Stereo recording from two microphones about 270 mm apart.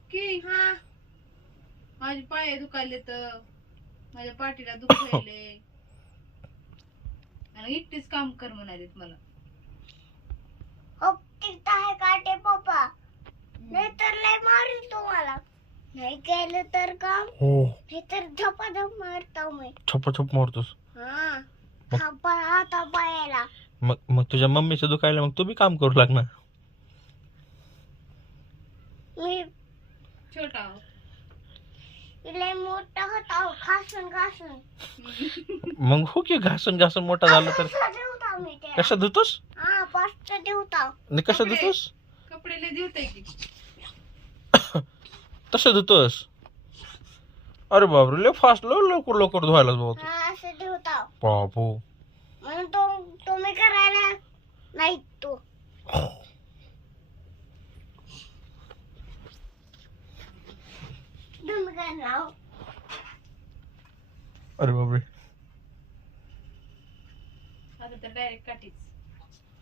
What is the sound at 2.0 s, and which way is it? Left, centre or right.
A child's voice, centre.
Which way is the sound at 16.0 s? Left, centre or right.
Centre.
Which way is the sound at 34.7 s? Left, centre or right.
Centre.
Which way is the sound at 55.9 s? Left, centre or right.
Left.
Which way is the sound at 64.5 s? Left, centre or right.
Centre.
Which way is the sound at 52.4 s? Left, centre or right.
Centre.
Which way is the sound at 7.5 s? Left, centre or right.
Centre.